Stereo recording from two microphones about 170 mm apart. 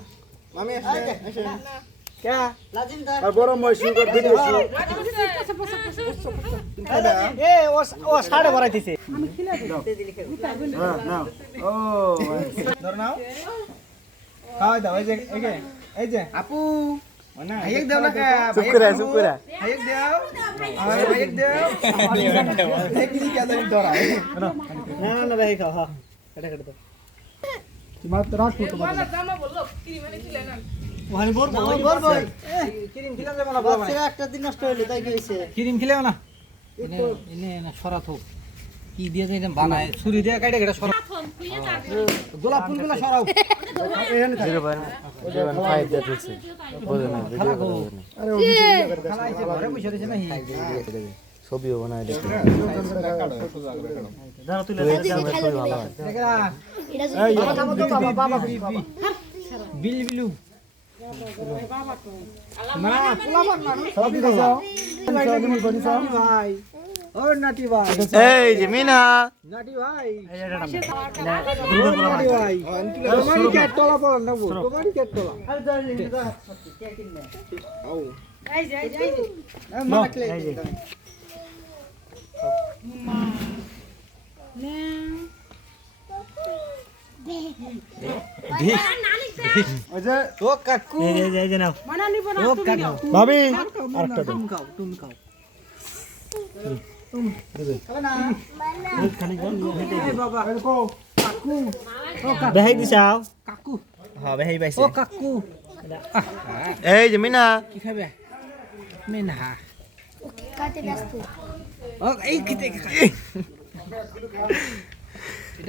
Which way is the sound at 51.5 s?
Centre (ahead or behind).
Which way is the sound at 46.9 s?
Centre (ahead or behind).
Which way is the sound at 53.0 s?
25° right (ahead or behind).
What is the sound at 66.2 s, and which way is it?
Speech, 50° right (ahead or behind).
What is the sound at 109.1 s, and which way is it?
A man's voice, 75° right (ahead or behind).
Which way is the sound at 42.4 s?
55° right (ahead or behind).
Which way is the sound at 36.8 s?
50° right (ahead or behind).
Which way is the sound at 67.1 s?
65° right (ahead or behind).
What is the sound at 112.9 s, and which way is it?
Speech, 10° right (ahead or behind).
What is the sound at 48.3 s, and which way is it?
Speech, 55° right (ahead or behind).